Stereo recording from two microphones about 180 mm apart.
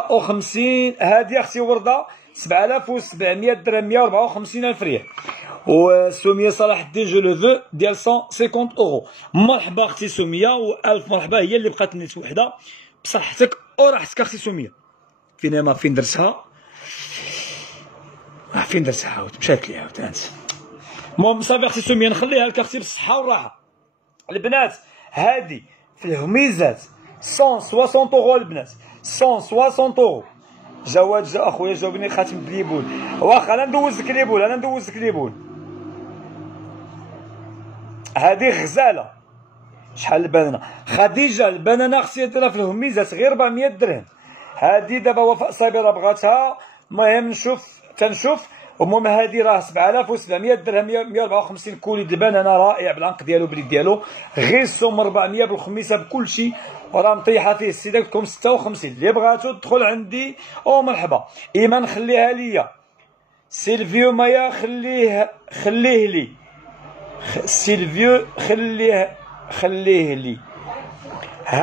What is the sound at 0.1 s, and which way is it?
A man's voice, 25° left (ahead or behind).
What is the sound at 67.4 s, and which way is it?
A man's voice, 20° right (ahead or behind).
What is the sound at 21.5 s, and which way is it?
A man's voice, 40° left (ahead or behind).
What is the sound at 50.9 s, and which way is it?
A man's voice, 15° right (ahead or behind).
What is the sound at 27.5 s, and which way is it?
A man's voice, 20° right (ahead or behind).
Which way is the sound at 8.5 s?
25° left (ahead or behind).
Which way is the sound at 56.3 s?
15° right (ahead or behind).